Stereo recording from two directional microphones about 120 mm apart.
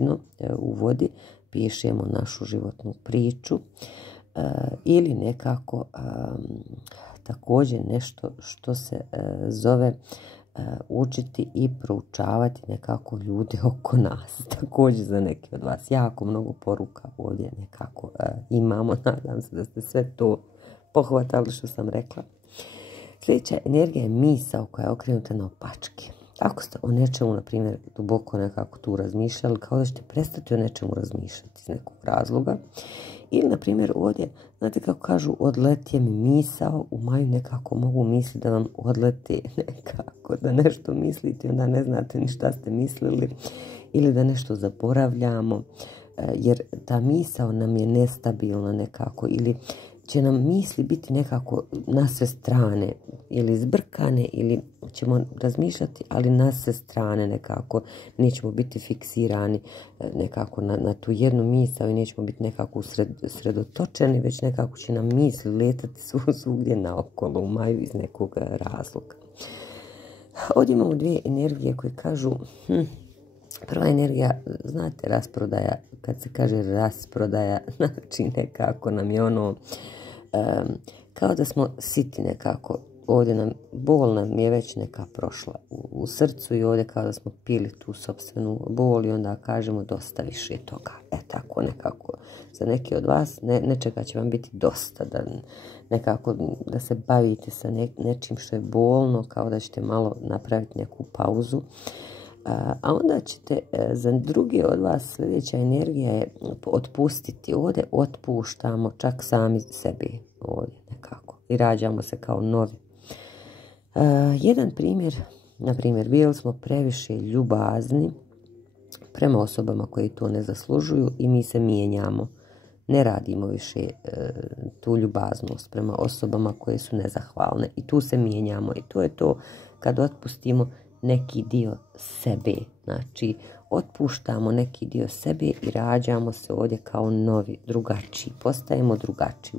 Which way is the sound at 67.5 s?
35° left (ahead or behind).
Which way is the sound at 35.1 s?
40° left (ahead or behind).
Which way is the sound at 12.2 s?
35° left (ahead or behind).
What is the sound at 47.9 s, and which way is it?
Speech, 30° left (ahead or behind).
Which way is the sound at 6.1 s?
10° left (ahead or behind).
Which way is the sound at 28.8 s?
30° left (ahead or behind).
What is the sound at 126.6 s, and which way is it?
Speech, 30° left (ahead or behind).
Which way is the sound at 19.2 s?
35° left (ahead or behind).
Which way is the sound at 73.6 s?
25° left (ahead or behind).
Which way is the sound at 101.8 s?
35° left (ahead or behind).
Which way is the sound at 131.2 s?
50° right (ahead or behind).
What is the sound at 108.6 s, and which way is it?
Speech, 30° left (ahead or behind).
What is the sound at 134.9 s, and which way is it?
Speech, 20° left (ahead or behind).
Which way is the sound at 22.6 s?
40° left (ahead or behind).